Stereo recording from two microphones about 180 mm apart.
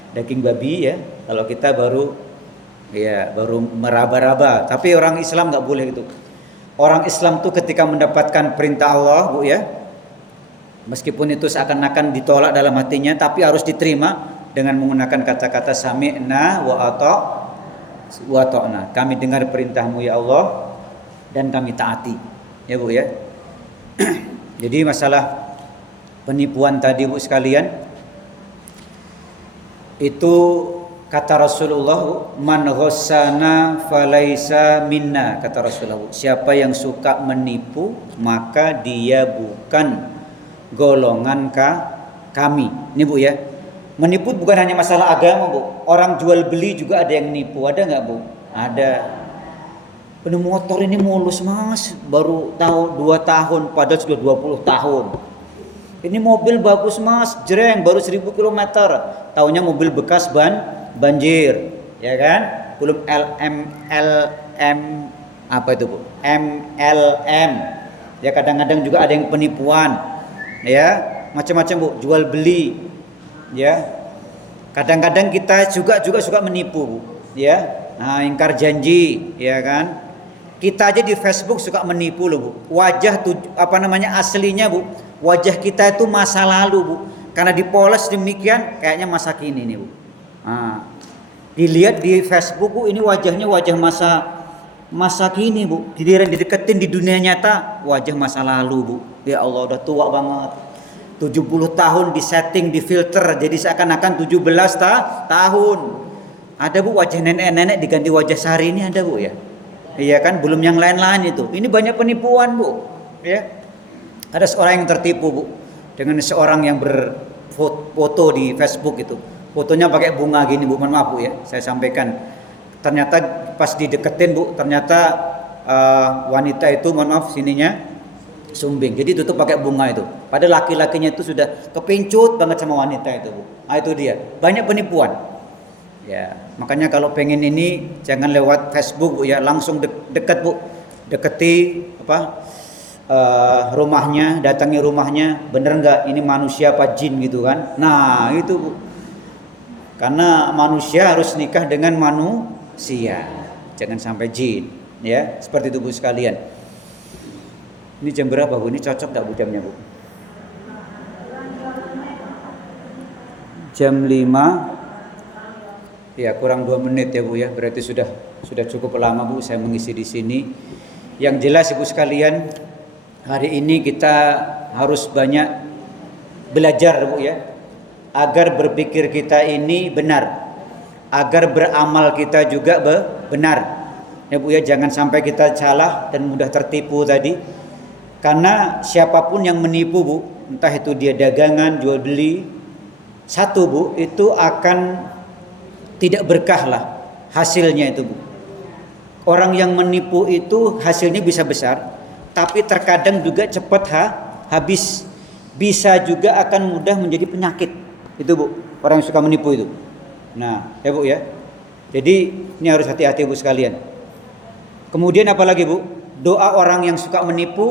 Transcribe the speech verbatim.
daging babi ya. Kalau kita baru ya baru meraba-raba, tapi orang Islam nggak boleh itu. Orang Islam tuh ketika mendapatkan perintah Allah, Bu ya, meskipun itu seakan-akan ditolak dalam hatinya, tapi harus diterima dengan menggunakan kata-kata sami'na wa ata wa ta'na. Kami dengar perintahmu ya Allah dan kami taati. Ya Bu ya. Jadi masalah penipuan tadi Bu sekalian, itu kata Rasulullah, man ghassana falaisa minna, kata Rasulullah. Siapa yang suka menipu maka dia bukan golongan ka kami. Ini Bu ya. Menipu bukan hanya masalah agama Bu. Orang jual beli juga ada yang nipu, ada nggak Bu? Ada. Penuh motor ini mulus mas, baru tahu dua tahun padahal sudah dua puluh tahun. Ini mobil bagus mas, jreng baru seribu kilometer. Taunya mobil bekas ban banjir, ya kan? Belum L M L M apa itu Bu? M L M. Ya kadang-kadang juga ada yang penipuan, ya macam-macam Bu, jual beli, ya. Kadang-kadang kita juga juga suka menipu Bu, ya. Nah, ingkar janji, ya kan? Kita aja di Facebook suka menipu loh Bu. Wajah tuh apa namanya aslinya Bu, wajah kita itu masa lalu Bu. Karena dipoles demikian kayaknya masa kini nih Bu. Nah, dilihat di Facebook Bu, ini wajahnya wajah masa masa kini Bu. Giliran dideketin di dunia nyata wajah masa lalu Bu. Ya Allah udah tua banget. tujuh puluh tahun di setting, di filter jadi seakan-akan tujuh belas ta- tahun. Ada Bu wajah nenek-nenek diganti wajah sehari ini ada Bu ya. Iya kan, belum yang lain-lain itu. Ini banyak penipuan Bu, ya. Ada seorang yang tertipu Bu dengan seorang yang berfoto di Facebook itu. Fotonya pakai bunga gini Bu, mohon maaf Bu ya, saya sampaikan. Ternyata pas dideketin Bu, ternyata uh, wanita itu mohon maaf sininya sumbing. Jadi tutup pakai bunga itu. Padahal laki-lakinya itu sudah kepincut banget sama wanita itu Bu. Ah itu dia. Banyak penipuan. Ya, makanya kalau pengen ini jangan lewat Facebook Bu ya, langsung de- dekat Bu, deketi apa uh, rumahnya, datangi rumahnya, bener nggak ini manusia apa jin gitu kan? Nah itu Bu, karena manusia harus nikah dengan manusia, jangan sampai jin, ya seperti itu Bu sekalian. Ini jam berapa Bu? Ini cocok nggak Bu jamnya Bu? Jam lima. Ya kurang dua menit ya Bu ya, berarti sudah sudah cukup lama Bu saya mengisi di sini. Yang jelas Ibu sekalian, hari ini kita harus banyak belajar Bu ya, agar berpikir kita ini benar, agar beramal kita juga benar. Ya Bu ya, jangan sampai kita salah dan mudah tertipu tadi. Karena siapapun yang menipu Bu, entah itu dia dagangan, jual beli, satu Bu, itu akan tidak berkah lah hasilnya itu Bu. Orang yang menipu itu hasilnya bisa besar, tapi terkadang juga cepat ha, habis. Bisa juga akan mudah menjadi penyakit. Itu Bu, orang yang suka menipu itu. Nah, ya Bu ya. Jadi ini harus hati-hati Bu sekalian. Kemudian apa lagi Bu? Doa orang yang suka menipu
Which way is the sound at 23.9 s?
50° right (ahead or behind).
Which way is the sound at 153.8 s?
50° right (ahead or behind).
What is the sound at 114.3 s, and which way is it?
A man's voice, 50° right (ahead or behind).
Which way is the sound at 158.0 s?
45° right (ahead or behind).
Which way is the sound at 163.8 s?
30° right (ahead or behind).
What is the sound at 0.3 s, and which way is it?
Speech, 45° right (ahead or behind).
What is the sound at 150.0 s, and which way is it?
Speech, 45° right (ahead or behind).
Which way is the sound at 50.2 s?
45° right (ahead or behind).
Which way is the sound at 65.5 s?
45° right (ahead or behind).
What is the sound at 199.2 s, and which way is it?
A man's voice, 45° right (ahead or behind).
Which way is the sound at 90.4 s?
55° right (ahead or behind).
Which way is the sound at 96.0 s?
50° right (ahead or behind).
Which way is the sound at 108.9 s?
50° right (ahead or behind).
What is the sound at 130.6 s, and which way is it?
Speech, 50° right (ahead or behind).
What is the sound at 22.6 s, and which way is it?
A man's voice, 60° right (ahead or behind).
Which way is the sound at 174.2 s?
50° right (ahead or behind).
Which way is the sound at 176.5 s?
45° right (ahead or behind).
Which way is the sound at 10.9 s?
50° right (ahead or behind).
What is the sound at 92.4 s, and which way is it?
A man's voice, 25° right (ahead or behind).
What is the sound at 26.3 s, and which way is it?
A man's voice, 50° right (ahead or behind).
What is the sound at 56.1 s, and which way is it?
A man's voice, 40° right (ahead or behind).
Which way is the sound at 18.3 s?
55° right (ahead or behind).